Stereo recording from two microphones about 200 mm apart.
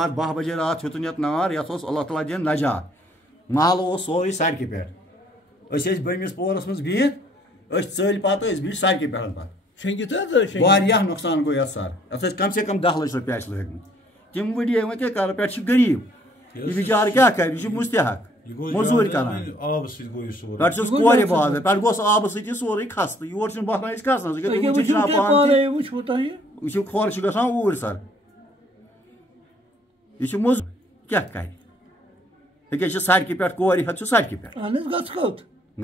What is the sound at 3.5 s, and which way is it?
A man's voice, 20° left (ahead or behind).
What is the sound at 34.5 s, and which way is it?
Speech, 25° right (ahead or behind).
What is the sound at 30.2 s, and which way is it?
A man's voice, 10° left (ahead or behind).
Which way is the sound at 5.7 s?
50° left (ahead or behind).